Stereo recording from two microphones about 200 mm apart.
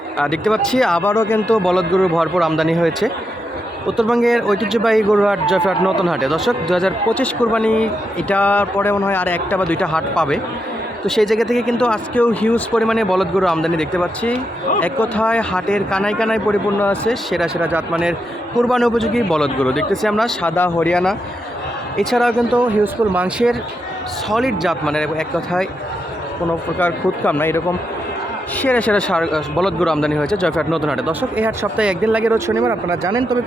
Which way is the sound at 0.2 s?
5° left (ahead or behind).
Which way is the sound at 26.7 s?
10° left (ahead or behind).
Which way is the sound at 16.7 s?
10° left (ahead or behind).